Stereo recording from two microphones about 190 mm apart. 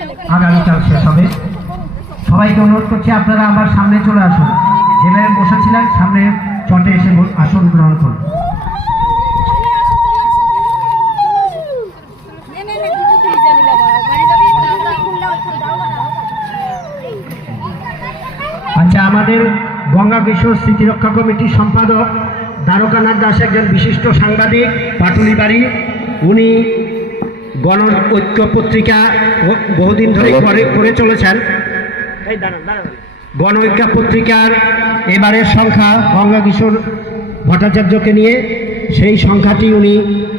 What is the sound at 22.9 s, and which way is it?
A man's voice, 60° left (ahead or behind).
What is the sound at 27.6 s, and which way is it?
A man's voice, 60° left (ahead or behind).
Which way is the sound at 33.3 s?
70° left (ahead or behind).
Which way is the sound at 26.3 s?
65° left (ahead or behind).